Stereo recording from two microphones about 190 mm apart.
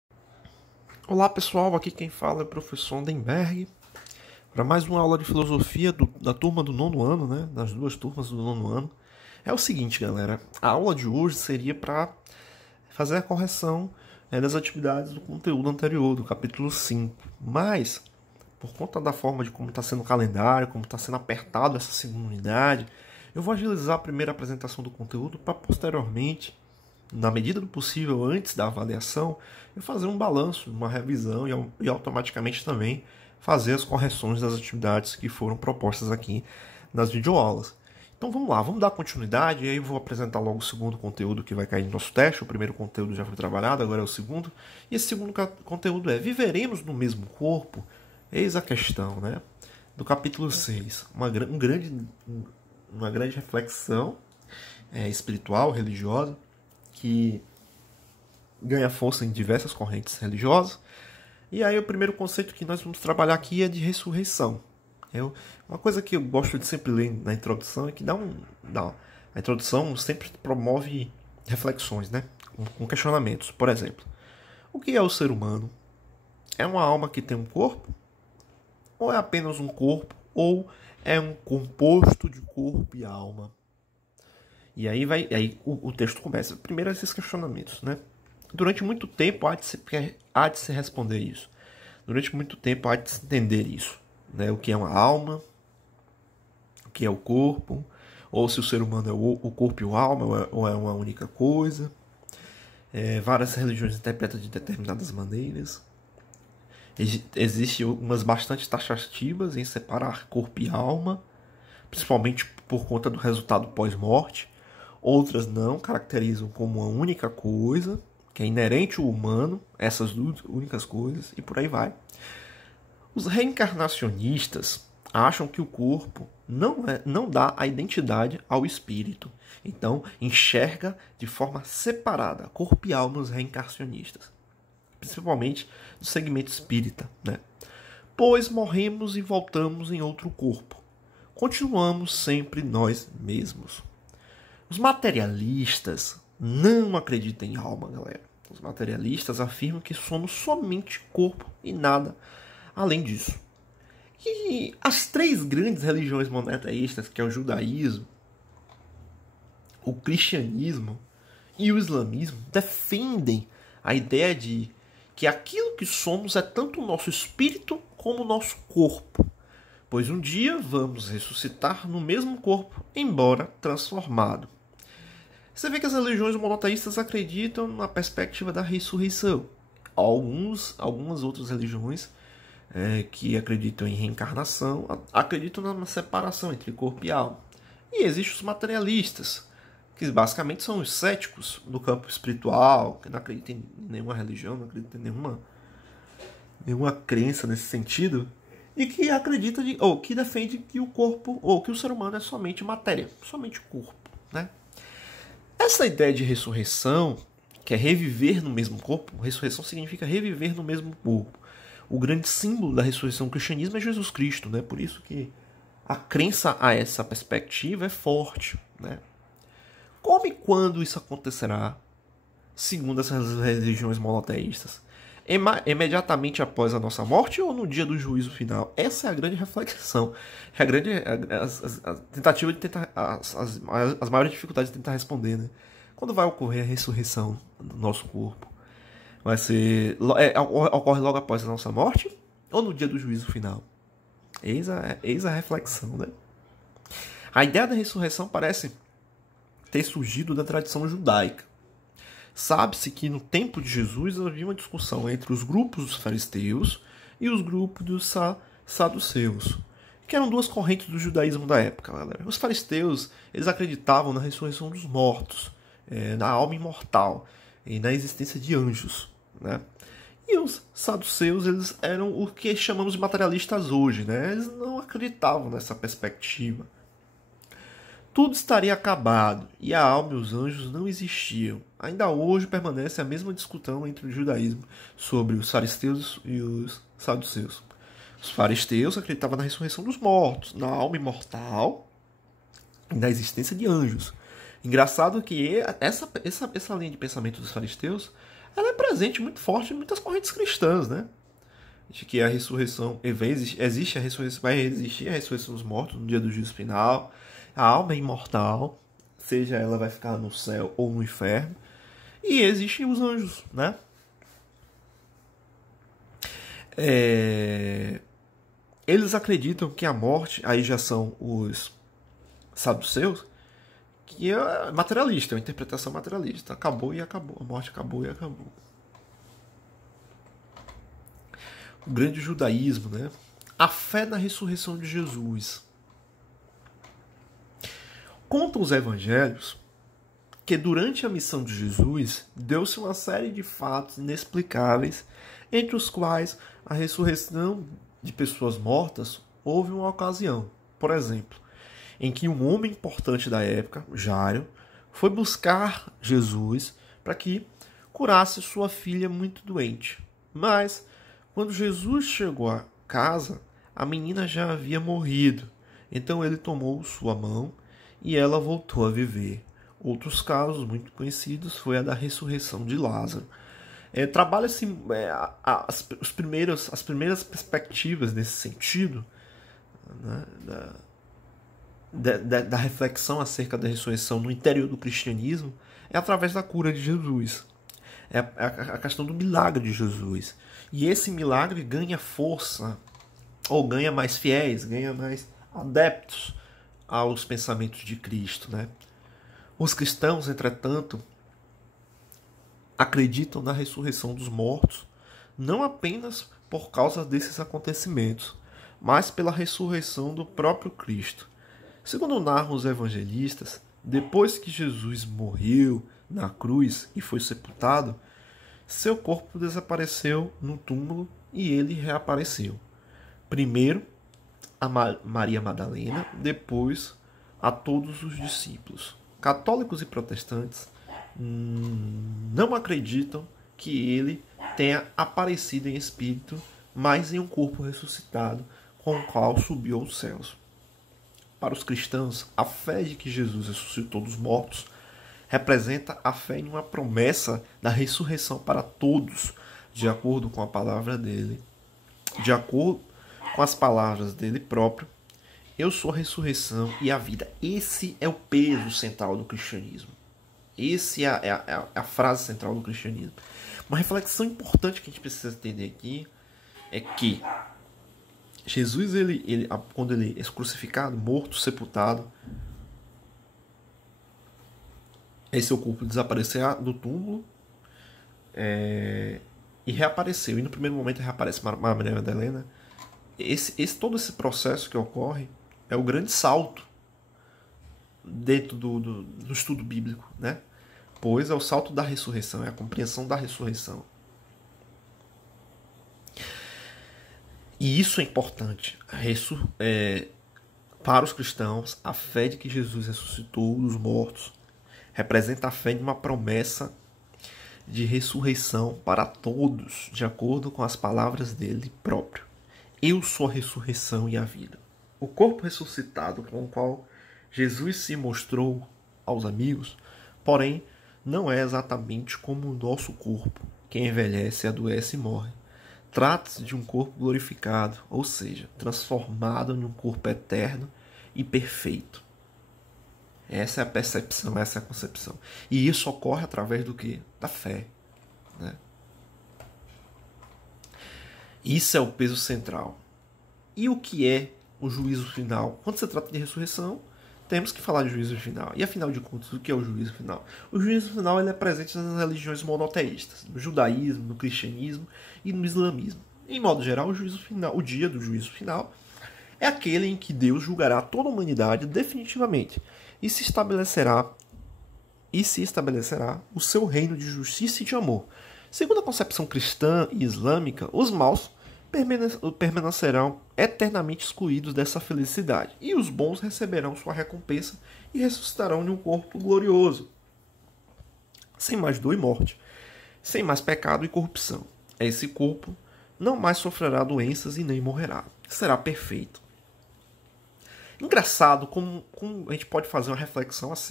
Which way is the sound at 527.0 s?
10° left (ahead or behind).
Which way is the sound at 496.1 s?
5° left (ahead or behind).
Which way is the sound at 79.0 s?
15° left (ahead or behind).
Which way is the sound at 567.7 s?
5° left (ahead or behind).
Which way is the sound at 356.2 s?
20° left (ahead or behind).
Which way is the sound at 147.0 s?
20° left (ahead or behind).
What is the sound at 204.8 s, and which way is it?
Speech, 15° left (ahead or behind).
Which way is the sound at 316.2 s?
10° left (ahead or behind).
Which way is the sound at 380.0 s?
10° left (ahead or behind).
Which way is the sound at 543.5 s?
5° left (ahead or behind).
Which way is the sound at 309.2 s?
10° right (ahead or behind).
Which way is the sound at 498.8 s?
5° left (ahead or behind).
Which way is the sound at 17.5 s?
5° right (ahead or behind).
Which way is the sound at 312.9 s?
15° left (ahead or behind).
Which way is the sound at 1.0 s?
Centre (ahead or behind).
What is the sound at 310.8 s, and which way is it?
Speech, 10° left (ahead or behind).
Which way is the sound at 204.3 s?
Centre (ahead or behind).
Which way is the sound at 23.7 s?
5° left (ahead or behind).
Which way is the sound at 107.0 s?
5° left (ahead or behind).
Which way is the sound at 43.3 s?
5° left (ahead or behind).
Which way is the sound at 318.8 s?
5° left (ahead or behind).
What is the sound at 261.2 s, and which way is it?
Speech, 5° left (ahead or behind).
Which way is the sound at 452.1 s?
5° left (ahead or behind).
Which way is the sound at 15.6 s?
Centre (ahead or behind).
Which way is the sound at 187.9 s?
5° left (ahead or behind).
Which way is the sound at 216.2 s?
10° left (ahead or behind).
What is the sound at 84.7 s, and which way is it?
Speech, 10° left (ahead or behind).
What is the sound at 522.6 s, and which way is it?
Speech, centre (ahead or behind).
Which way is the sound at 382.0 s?
10° left (ahead or behind).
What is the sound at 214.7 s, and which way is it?
Speech, 15° right (ahead or behind).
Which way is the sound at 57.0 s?
10° right (ahead or behind).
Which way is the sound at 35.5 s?
20° left (ahead or behind).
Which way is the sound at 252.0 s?
10° left (ahead or behind).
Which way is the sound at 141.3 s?
10° left (ahead or behind).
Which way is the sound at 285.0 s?
10° left (ahead or behind).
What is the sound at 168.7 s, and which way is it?
Speech, 15° left (ahead or behind).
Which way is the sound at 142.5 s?
15° left (ahead or behind).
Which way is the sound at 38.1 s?
5° left (ahead or behind).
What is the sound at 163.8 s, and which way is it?
Speech, 5° left (ahead or behind).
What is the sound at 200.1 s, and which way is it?
Speech, 10° left (ahead or behind).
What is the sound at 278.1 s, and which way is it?
Speech, 10° left (ahead or behind).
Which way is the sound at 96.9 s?
10° left (ahead or behind).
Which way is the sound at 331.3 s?
Centre (ahead or behind).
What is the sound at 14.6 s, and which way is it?
Speech, 10° right (ahead or behind).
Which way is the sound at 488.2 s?
Centre (ahead or behind).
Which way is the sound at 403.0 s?
20° left (ahead or behind).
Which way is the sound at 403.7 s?
15° left (ahead or behind).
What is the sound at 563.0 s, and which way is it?
Speech, 5° left (ahead or behind).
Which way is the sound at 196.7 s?
5° left (ahead or behind).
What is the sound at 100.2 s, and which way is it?
Speech, 20° left (ahead or behind).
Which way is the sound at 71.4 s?
Centre (ahead or behind).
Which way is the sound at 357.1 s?
10° left (ahead or behind).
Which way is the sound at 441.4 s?
Centre (ahead or behind).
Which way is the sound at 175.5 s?
5° left (ahead or behind).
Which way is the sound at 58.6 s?
15° right (ahead or behind).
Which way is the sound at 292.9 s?
15° left (ahead or behind).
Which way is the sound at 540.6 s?
Centre (ahead or behind).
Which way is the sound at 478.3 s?
5° left (ahead or behind).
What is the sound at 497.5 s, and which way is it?
Speech, 5° left (ahead or behind).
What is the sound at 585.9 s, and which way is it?
Speech, 5° right (ahead or behind).